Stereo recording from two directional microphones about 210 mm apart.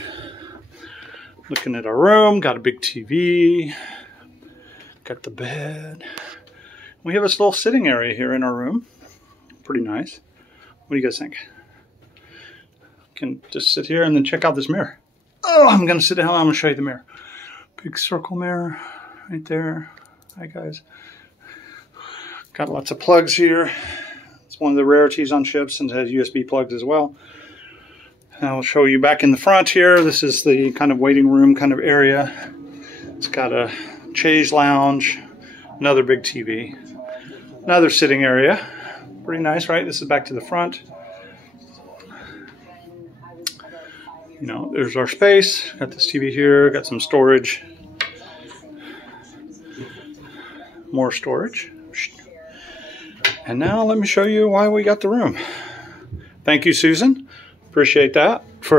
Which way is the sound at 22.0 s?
20° left (ahead or behind).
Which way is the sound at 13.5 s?
25° right (ahead or behind).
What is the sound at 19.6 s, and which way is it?
Speech, 15° left (ahead or behind).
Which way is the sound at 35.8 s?
5° left (ahead or behind).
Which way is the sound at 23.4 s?
10° left (ahead or behind).